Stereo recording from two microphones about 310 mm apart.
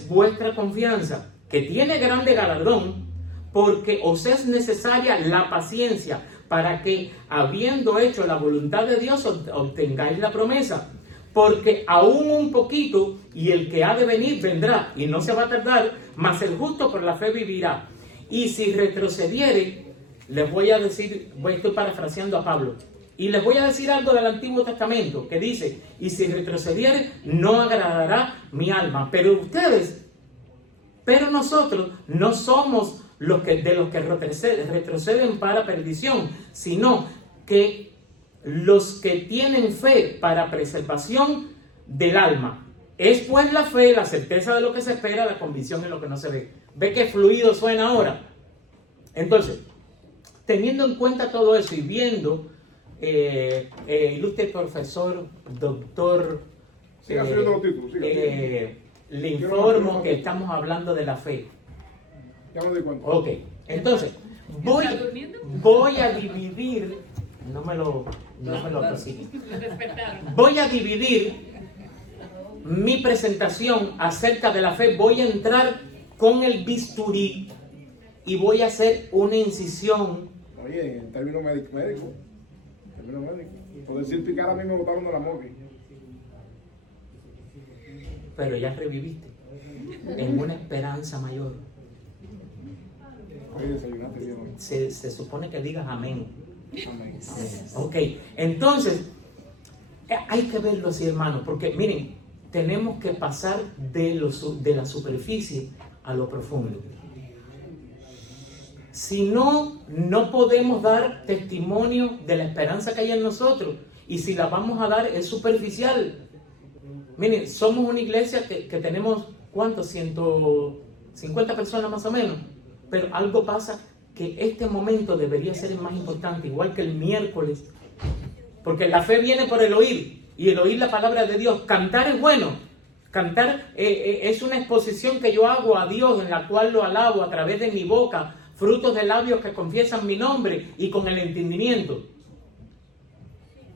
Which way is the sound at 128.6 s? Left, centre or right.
Centre.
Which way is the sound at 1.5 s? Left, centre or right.
Centre.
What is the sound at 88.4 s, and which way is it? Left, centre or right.
Speech, centre.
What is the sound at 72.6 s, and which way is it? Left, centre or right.
Speech, centre.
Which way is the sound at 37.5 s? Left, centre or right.
Centre.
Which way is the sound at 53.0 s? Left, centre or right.
Centre.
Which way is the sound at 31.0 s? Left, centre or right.
Centre.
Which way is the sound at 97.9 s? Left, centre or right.
Centre.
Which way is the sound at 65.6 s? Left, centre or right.
Centre.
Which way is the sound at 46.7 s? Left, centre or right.
Centre.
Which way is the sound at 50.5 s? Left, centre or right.
Centre.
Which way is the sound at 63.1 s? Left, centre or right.
Centre.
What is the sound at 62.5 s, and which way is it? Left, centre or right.
A man's voice, left.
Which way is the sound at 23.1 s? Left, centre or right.
Centre.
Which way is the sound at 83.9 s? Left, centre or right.
Left.